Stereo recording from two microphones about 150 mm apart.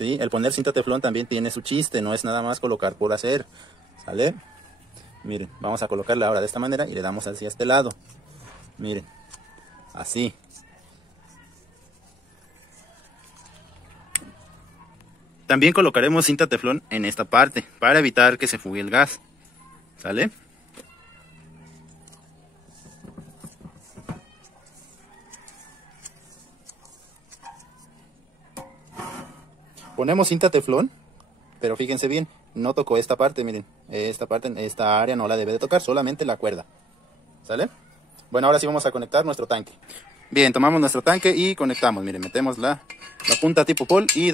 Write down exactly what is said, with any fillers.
¿sí? El poner cinta teflón también tiene su chiste, no es nada más colocar por hacer, ¿sale? Miren, vamos a colocarla ahora de esta manera y le damos hacia este lado. Miren, así. También colocaremos cinta teflón en esta parte para evitar que se fugue el gas, ¿sale? Ponemos cinta teflón, pero fíjense bien, no tocó esta parte, miren, esta parte, esta área no la debe de tocar, solamente la cuerda, ¿sale? Bueno, ahora sí vamos a conectar nuestro tanque. Bien, tomamos nuestro tanque y conectamos, miren, metemos la, la punta tipo pol y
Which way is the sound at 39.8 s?
5° right (ahead or behind).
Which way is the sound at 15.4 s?
Centre (ahead or behind).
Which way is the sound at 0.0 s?
35° right (ahead or behind).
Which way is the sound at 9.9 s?
35° right (ahead or behind).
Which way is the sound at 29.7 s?
35° right (ahead or behind).